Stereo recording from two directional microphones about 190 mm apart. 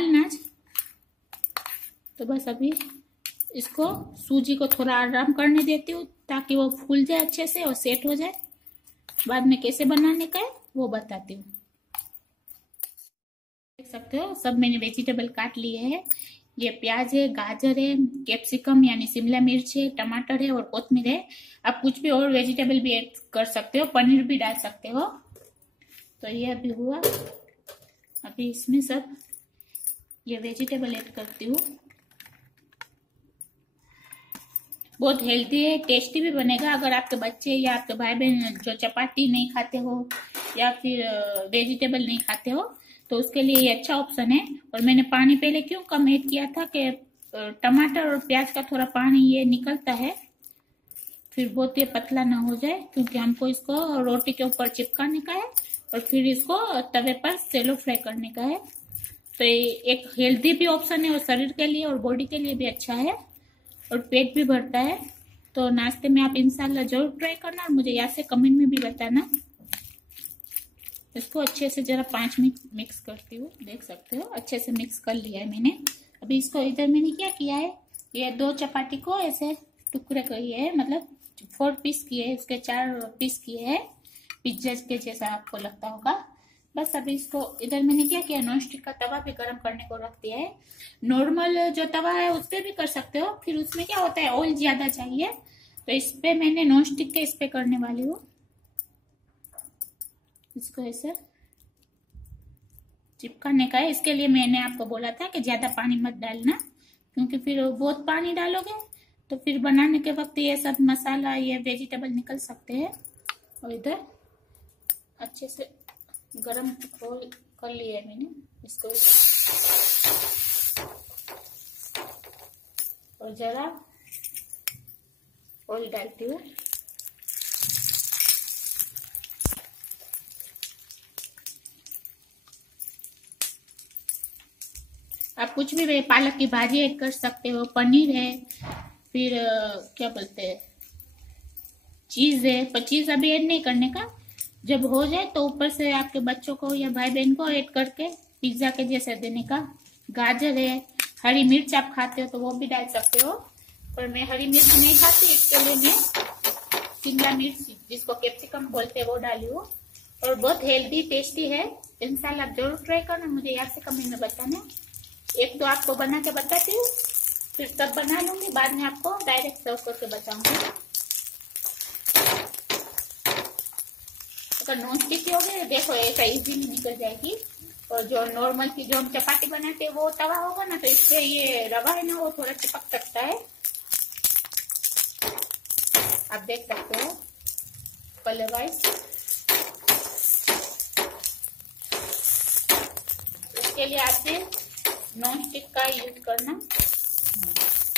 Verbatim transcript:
Match. तो बस अभी इसको सूजी को थोड़ा आराम करने देती हूँ ताकि वो फूल जाए अच्छे से और सेट हो जाए। बाद में कैसे बनाने का है वो बताती हूँ। देख सकते हो सब मैंने वेजिटेबल काट लिए हैं। ये प्याज है, गाजर है, कैप्सिकम यानी शिमला मिर्च है, टमाटर है और कोथिंबीर है। आप कुछ भी और वेजिटेबल भी ऐड कर सकते हो, पनीर भी डाल सकते हो। तो ये अभी हुआ। अभी इसमें सब ये वेजिटेबल ऐड करती हूँ। बहुत हेल्दी है, टेस्टी भी बनेगा। अगर आपके बच्चे या आपके भाई बहन जो चपाती नहीं खाते हो या फिर वेजिटेबल नहीं खाते हो तो उसके लिए ये अच्छा ऑप्शन है। और मैंने पानी पहले क्यों कम ऐड किया था कि टमाटर और प्याज का थोड़ा पानी ये निकलता है, फिर बहुत ये पतला ना हो जाए, क्योंकि हमको इसको रोटी के ऊपर चिपकाने का है और फिर इसको तवे पर सेलो फ्राई करने का है। तो ये एक हेल्दी भी ऑप्शन है और शरीर के लिए और बॉडी के लिए भी अच्छा है और पेट भी भरता है। तो नाश्ते में आप इंशाल्लाह जरूर ट्राई करना और मुझे यहाँ से कमेंट में भी बताना। इसको अच्छे से जरा पाँच मिनट मिक्स करती हूँ। देख सकते हो अच्छे से मिक्स कर लिया है मैंने। अभी इसको इधर मैंने क्या किया है, ये दो चपाती को ऐसे टुकड़े किए हैं, मतलब फोर पीस किए हैं, इसके चार पीस किए हैं, पिज्जा के जैसा आपको लगता होगा। बस अभी इसको इधर मैंने क्या किया, नॉन स्टिक का तवा भी गर्म करने को रख दिया है। नॉर्मल जो तवा है उस पर भी कर सकते हो, फिर उसमें क्या होता है ऑयल ज्यादा चाहिए, तो इस पे मैंने नॉन स्टिक के इस पे करने वाली हूँ। इसको ऐसे चिपकाने का है। इसके लिए मैंने आपको बोला था कि ज्यादा पानी मत डालना, क्योंकि फिर बहुत पानी डालोगे तो फिर बनाने के वक्त ये सब मसाला ये वेजिटेबल निकल सकते हैं। और इधर अच्छे से गरम रोल कर लिया है मैंने इसको, और जरा ऑयल डालती हूँ। आप कुछ भी पालक की भाजी ऐड कर सकते हो, पनीर है, फिर क्या बोलते हैं चीज है, पर चीज अभी ऐड नहीं करने का। जब हो जाए तो ऊपर से आपके बच्चों को या भाई बहन को ऐड करके पिज्जा के जैसे देने का। गाजर है, हरी मिर्च आप खाते हो तो वो भी डाल सकते हो, पर मैं हरी मिर्च नहीं खाती, इसके लिए मैं शिमला मिर्च जिसको कैप्सिकम बोलते हैं वो डाली हूँ। और बहुत हेल्दी टेस्टी है, इंशाल्लाह आप जरूर ट्राई करना, मुझे यहाँ से कमेंट में बताना। एक तो आपको बना के बताती हूँ, फिर सब बना लूंगी, बाद में आपको डायरेक्ट सर्व करके बताऊंगी। अगर नॉन स्टिक की होगी देखो ऐसा इजीली निकल जाएगी। और जो नॉर्मल की जो हम चपाती बनाते हैं वो तवा होगा ना, तो इससे ये रवा है ना वो थोड़ा चिपक सकता है। आप देख सकते हो कलर वाइज। इसके लिए आपसे नॉन स्टिक का यूज करना।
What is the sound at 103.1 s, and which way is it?
A woman's voice, centre (ahead or behind).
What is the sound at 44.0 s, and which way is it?
A woman's voice, 5° right (ahead or behind).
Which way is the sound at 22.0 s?
5° right (ahead or behind).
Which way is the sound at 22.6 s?
5° right (ahead or behind).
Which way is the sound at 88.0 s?
Centre (ahead or behind).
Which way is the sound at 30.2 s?
5° right (ahead or behind).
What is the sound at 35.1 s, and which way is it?
A woman's voice, 5° right (ahead or behind).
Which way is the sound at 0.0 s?
Centre (ahead or behind).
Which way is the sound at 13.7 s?
Centre (ahead or behind).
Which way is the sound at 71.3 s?
5° right (ahead or behind).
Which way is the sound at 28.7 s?
10° right (ahead or behind).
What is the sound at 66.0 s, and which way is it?
Speech, 5° right (ahead or behind).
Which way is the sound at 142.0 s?
Centre (ahead or behind).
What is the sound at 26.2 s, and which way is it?
Speech, 5° right (ahead or behind).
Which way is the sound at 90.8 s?
Centre (ahead or behind).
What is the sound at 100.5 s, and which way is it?
A woman's voice, centre (ahead or behind).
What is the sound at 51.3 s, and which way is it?
A woman's voice, 5° right (ahead or behind).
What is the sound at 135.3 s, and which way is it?
A woman's voice, centre (ahead or behind).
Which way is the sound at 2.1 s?
Centre (ahead or behind).